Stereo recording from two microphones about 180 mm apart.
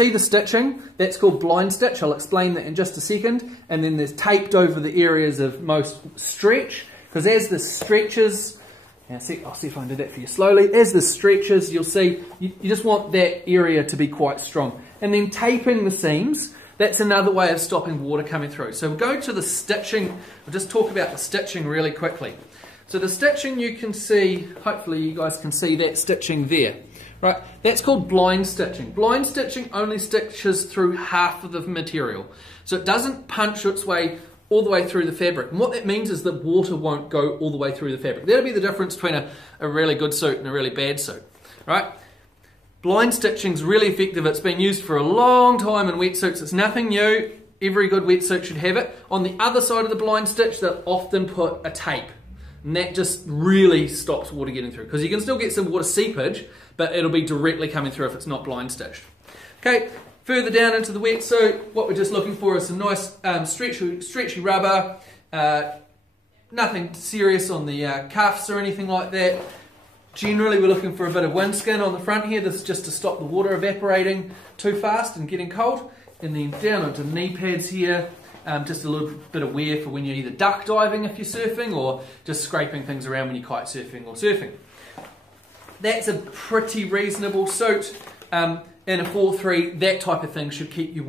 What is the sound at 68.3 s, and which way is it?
Speech, centre (ahead or behind).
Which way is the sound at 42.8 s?
Centre (ahead or behind).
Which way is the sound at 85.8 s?
Centre (ahead or behind).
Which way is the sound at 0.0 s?
20° right (ahead or behind).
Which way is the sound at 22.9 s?
5° right (ahead or behind).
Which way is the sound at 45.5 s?
Centre (ahead or behind).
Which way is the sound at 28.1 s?
10° left (ahead or behind).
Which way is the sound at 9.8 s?
10° right (ahead or behind).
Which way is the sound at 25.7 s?
35° left (ahead or behind).